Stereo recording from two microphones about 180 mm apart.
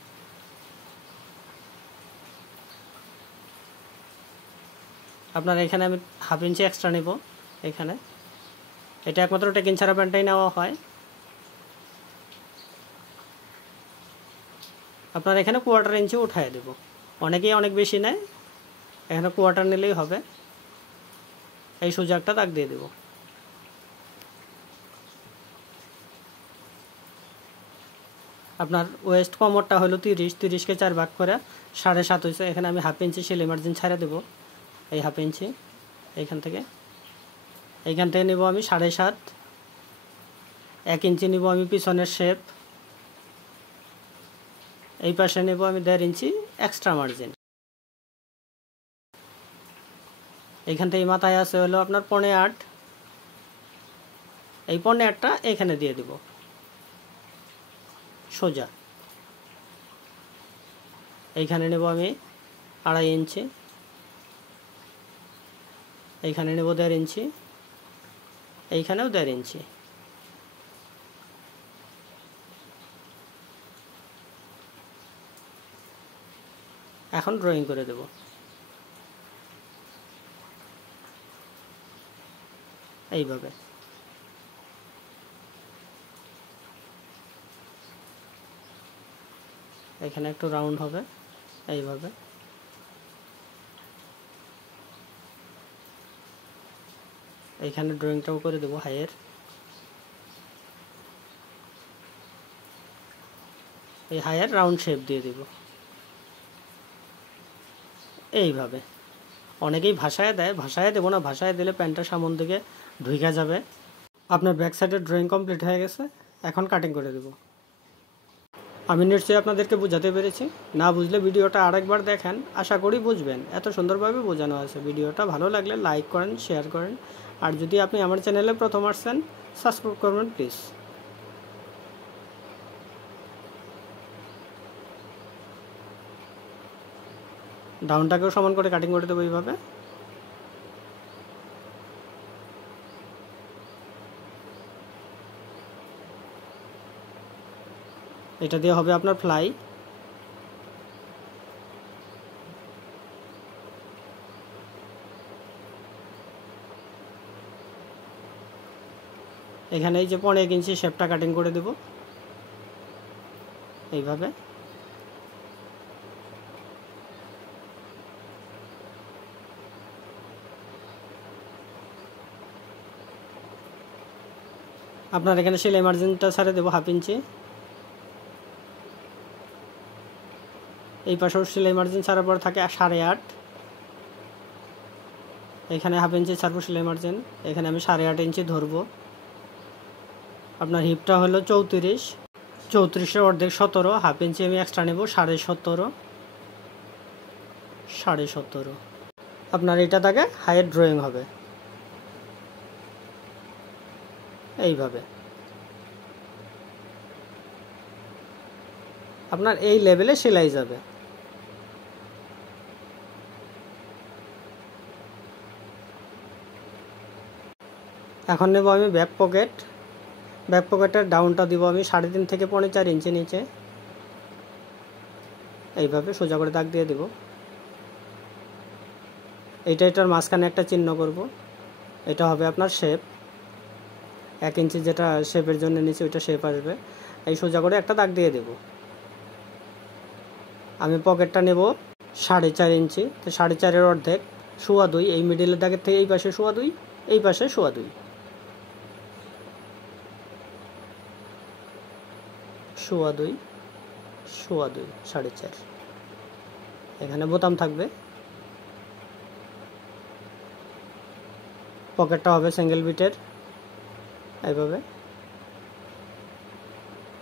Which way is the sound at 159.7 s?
25° left (ahead or behind).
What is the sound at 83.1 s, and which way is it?
Speech, 30° left (ahead or behind).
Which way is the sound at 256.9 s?
20° left (ahead or behind).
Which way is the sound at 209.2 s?
20° left (ahead or behind).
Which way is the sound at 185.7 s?
30° left (ahead or behind).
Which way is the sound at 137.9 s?
25° left (ahead or behind).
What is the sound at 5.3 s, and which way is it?
Speech, 30° left (ahead or behind).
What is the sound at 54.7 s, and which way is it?
Speech, 25° left (ahead or behind).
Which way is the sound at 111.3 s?
30° left (ahead or behind).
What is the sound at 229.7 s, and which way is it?
Speech, 20° left (ahead or behind).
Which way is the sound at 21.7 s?
30° left (ahead or behind).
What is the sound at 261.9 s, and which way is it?
Speech, 20° left (ahead or behind).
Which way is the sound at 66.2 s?
30° left (ahead or behind).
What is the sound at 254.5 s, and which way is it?
Speech, 20° left (ahead or behind).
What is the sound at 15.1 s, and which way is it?
Speech, 30° left (ahead or behind).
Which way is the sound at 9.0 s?
30° left (ahead or behind).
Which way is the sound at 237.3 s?
20° left (ahead or behind).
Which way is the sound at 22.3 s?
30° left (ahead or behind).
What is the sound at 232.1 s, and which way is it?
Speech, 20° left (ahead or behind).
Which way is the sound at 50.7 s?
30° left (ahead or behind).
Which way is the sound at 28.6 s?
25° left (ahead or behind).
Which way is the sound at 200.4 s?
20° left (ahead or behind).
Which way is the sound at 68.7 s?
30° left (ahead or behind).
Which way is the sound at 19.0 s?
30° left (ahead or behind).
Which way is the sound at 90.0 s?
30° left (ahead or behind).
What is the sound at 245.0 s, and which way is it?
Speech, 20° left (ahead or behind).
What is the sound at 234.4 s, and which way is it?
Speech, 20° left (ahead or behind).